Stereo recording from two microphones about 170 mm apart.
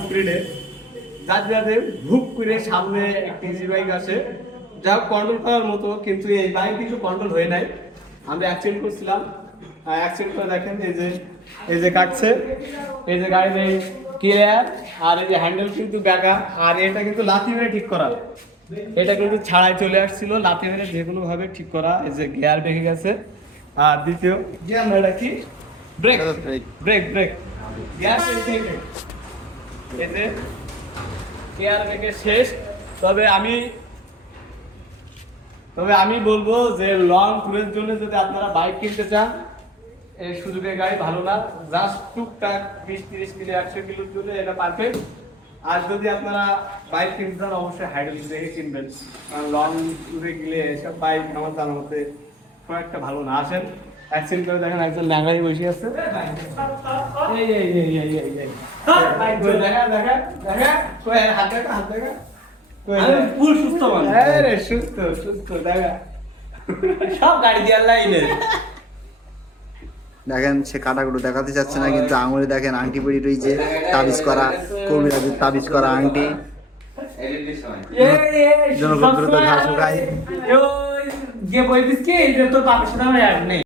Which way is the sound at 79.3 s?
10° left (ahead or behind).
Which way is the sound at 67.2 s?
60° right (ahead or behind).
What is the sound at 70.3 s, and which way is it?
A man's voice, 5° left (ahead or behind).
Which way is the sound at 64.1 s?
5° right (ahead or behind).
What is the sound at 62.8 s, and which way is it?
A man's voice, 35° right (ahead or behind).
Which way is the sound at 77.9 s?
35° right (ahead or behind).